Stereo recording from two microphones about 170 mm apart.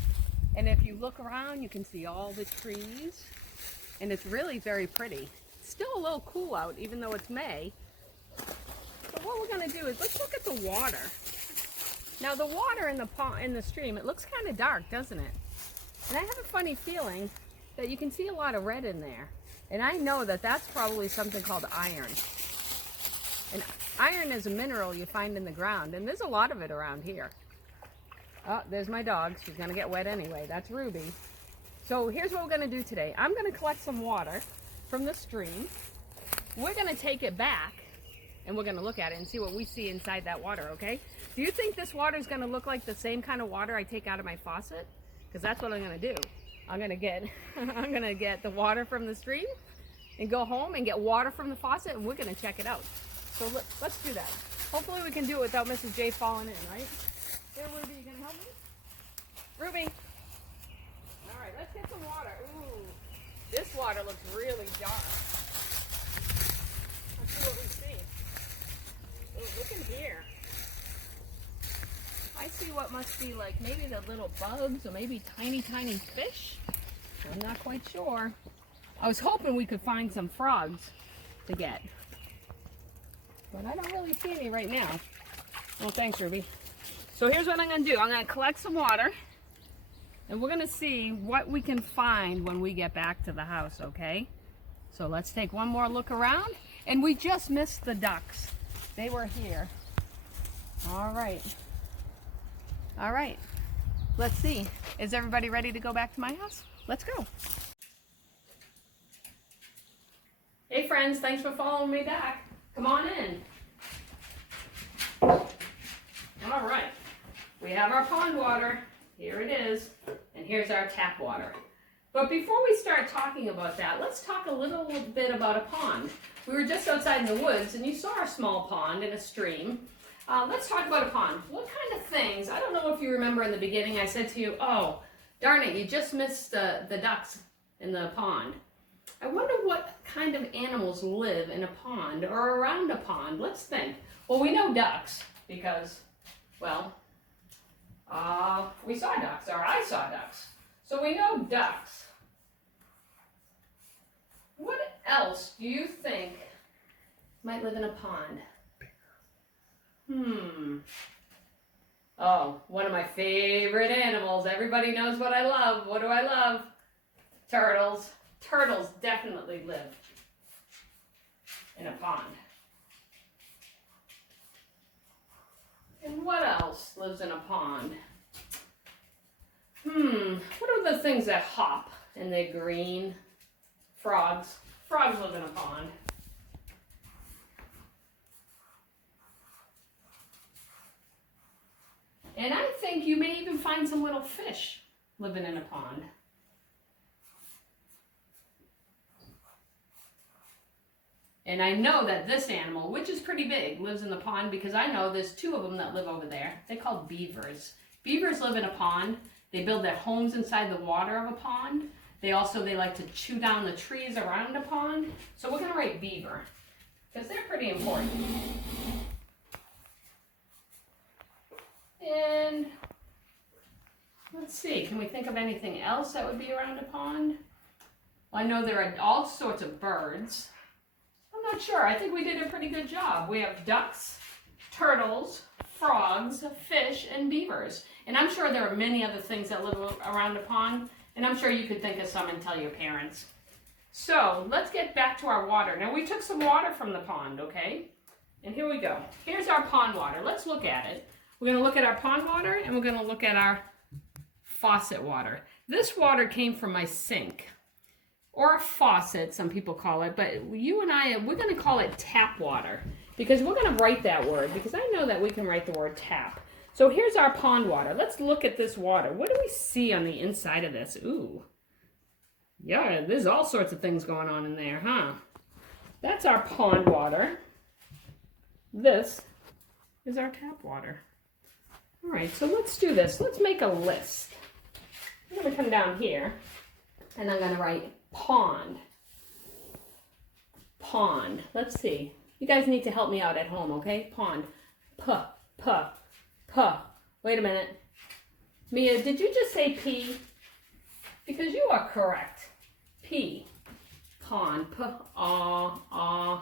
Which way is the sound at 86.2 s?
35° right (ahead or behind).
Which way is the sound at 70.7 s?
80° left.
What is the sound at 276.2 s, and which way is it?
Speech, 35° right (ahead or behind).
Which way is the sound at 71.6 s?
70° left (ahead or behind).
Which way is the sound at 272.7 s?
60° right (ahead or behind).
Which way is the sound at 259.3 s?
65° right (ahead or behind).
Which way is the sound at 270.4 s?
70° right (ahead or behind).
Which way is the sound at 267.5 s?
40° right (ahead or behind).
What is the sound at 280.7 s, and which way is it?
A woman's voice, 65° right (ahead or behind).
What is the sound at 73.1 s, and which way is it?
Speech, 80° left.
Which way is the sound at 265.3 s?
40° right (ahead or behind).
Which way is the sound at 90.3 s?
25° right (ahead or behind).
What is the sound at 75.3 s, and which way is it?
Speech, 35° right (ahead or behind).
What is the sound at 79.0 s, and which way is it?
Speech, 55° right (ahead or behind).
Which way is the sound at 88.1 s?
10° left (ahead or behind).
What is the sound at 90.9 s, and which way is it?
Speech, 10° right (ahead or behind).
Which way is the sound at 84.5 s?
45° right (ahead or behind).